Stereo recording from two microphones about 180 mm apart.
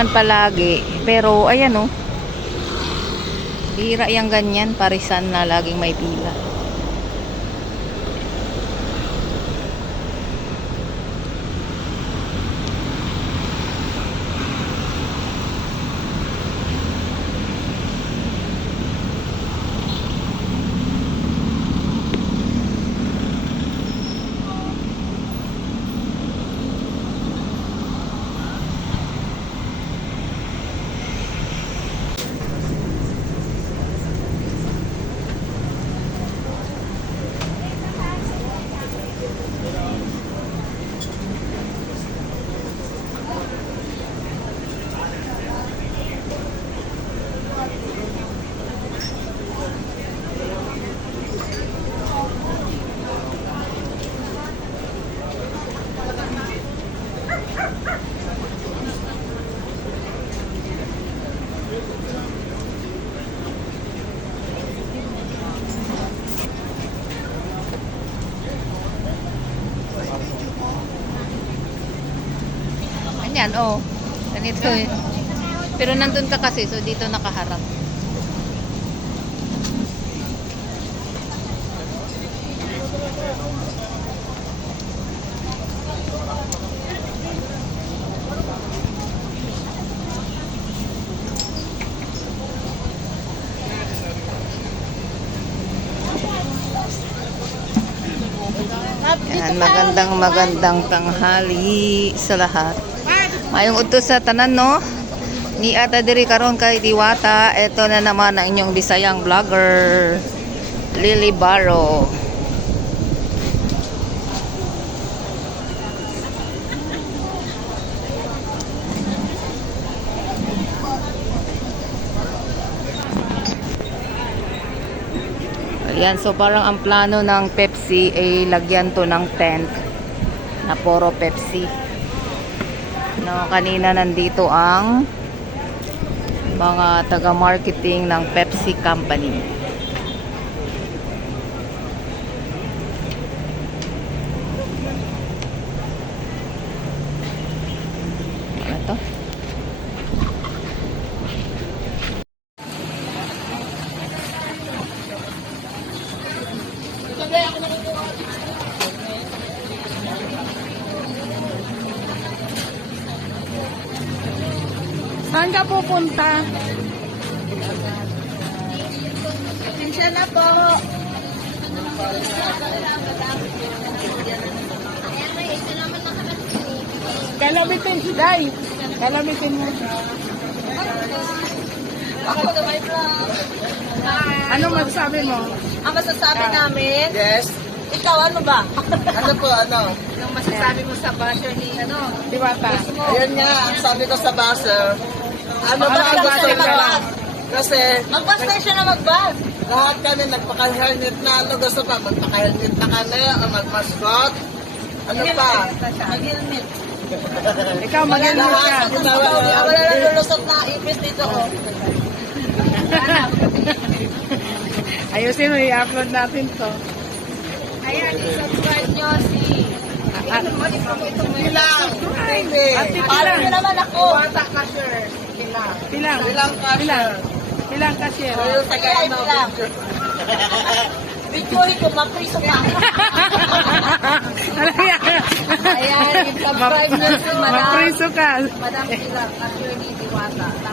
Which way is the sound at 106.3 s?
15° right (ahead or behind).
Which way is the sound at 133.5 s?
5° right (ahead or behind).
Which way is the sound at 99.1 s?
70° right (ahead or behind).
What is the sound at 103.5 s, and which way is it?
Speech, 20° right (ahead or behind).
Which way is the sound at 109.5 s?
20° right (ahead or behind).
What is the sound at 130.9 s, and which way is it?
Speech, 30° right (ahead or behind).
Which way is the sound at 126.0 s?
35° right (ahead or behind).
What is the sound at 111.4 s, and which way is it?
Speech, 5° left (ahead or behind).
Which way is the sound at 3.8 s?
5° right (ahead or behind).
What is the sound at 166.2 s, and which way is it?
Speech, 25° right (ahead or behind).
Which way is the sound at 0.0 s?
15° right (ahead or behind).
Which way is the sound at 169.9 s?
60° left (ahead or behind).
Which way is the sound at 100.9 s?
55° right (ahead or behind).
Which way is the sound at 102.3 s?
20° right (ahead or behind).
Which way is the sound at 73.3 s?
5° right (ahead or behind).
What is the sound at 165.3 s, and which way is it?
Vehicle, 15° right (ahead or behind).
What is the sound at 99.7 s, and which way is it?
Speech, 20° right (ahead or behind).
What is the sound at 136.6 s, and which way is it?
Speech, 30° right (ahead or behind).